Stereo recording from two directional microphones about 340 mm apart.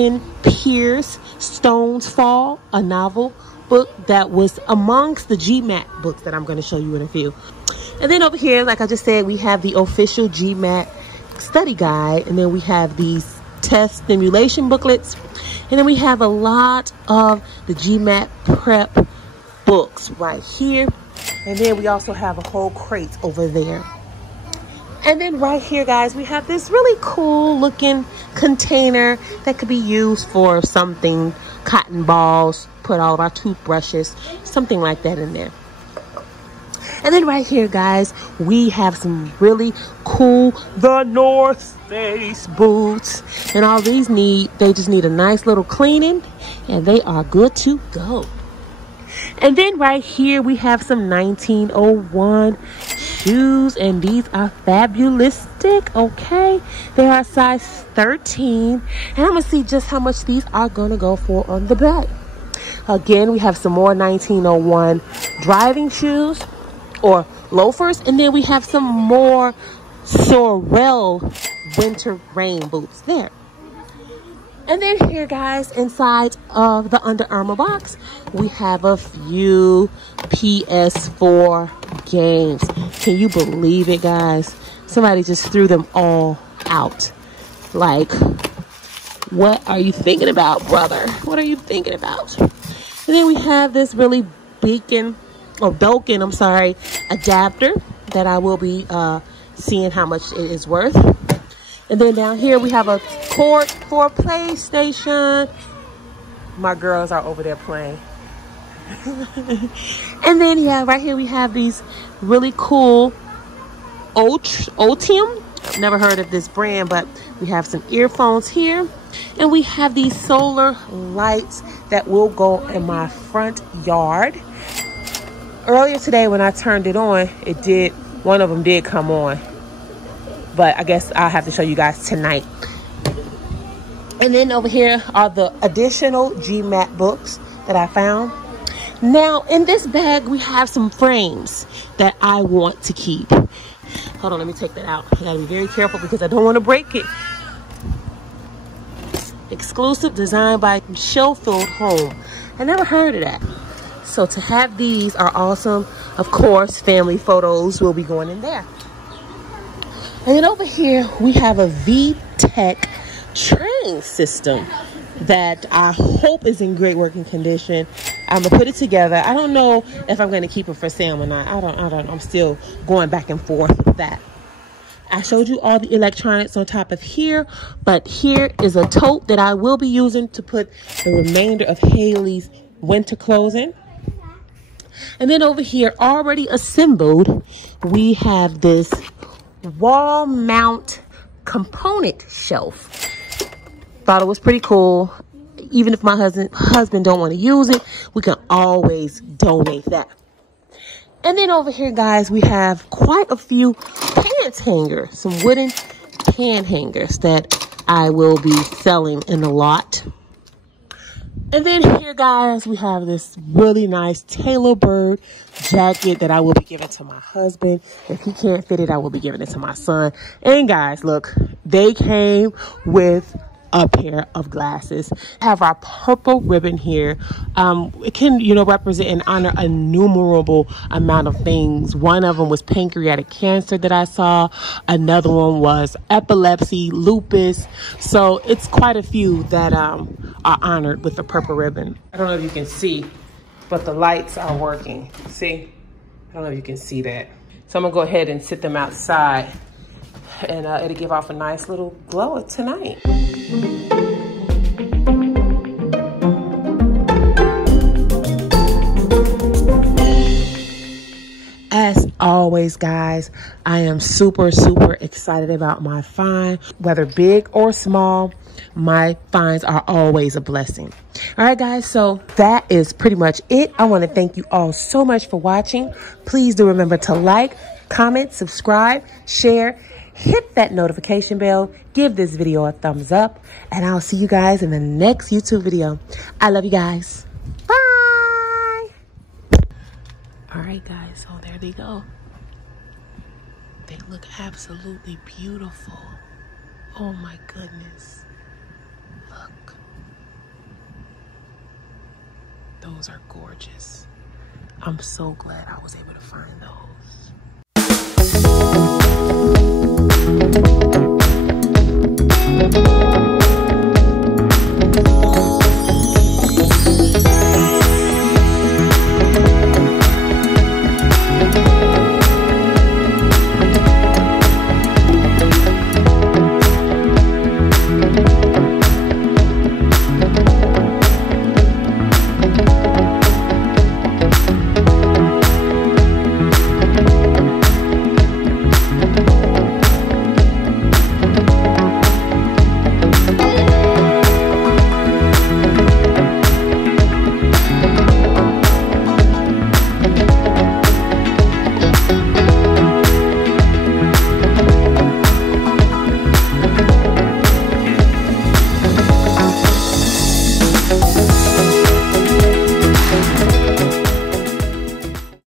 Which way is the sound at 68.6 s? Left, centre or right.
Centre.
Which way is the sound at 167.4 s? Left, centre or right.
Centre.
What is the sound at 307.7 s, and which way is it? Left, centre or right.
Music, centre.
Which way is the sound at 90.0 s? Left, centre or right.
Centre.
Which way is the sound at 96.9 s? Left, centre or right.
Centre.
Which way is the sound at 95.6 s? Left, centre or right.
Centre.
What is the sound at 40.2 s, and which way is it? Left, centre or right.
Speech, centre.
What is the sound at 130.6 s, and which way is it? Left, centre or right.
A woman's voice, centre.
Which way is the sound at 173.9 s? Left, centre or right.
Centre.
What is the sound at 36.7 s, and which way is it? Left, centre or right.
Speech, centre.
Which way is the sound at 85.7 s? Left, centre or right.
Centre.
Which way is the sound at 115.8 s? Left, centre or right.
Centre.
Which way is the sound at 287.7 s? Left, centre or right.
Centre.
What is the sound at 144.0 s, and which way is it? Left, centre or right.
Speech, centre.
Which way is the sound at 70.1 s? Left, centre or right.
Centre.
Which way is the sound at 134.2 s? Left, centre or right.
Centre.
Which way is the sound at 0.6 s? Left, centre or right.
Centre.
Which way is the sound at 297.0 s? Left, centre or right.
Centre.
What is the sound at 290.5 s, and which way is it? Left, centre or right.
Speech, centre.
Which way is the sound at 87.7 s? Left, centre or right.
Centre.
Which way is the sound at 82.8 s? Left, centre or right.
Centre.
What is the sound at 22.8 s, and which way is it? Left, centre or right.
Speech, centre.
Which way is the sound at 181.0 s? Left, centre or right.
Centre.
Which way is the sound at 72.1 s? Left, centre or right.
Centre.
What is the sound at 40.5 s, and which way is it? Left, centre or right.
Speech, centre.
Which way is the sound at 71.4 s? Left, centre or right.
Centre.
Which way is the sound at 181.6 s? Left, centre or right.
Centre.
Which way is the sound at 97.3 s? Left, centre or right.
Centre.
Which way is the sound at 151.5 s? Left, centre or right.
Centre.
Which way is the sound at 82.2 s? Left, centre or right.
Centre.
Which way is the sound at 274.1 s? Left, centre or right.
Centre.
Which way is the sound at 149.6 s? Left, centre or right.
Centre.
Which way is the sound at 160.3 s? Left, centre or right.
Centre.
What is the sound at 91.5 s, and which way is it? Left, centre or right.
A woman's voice, centre.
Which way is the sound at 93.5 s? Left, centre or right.
Centre.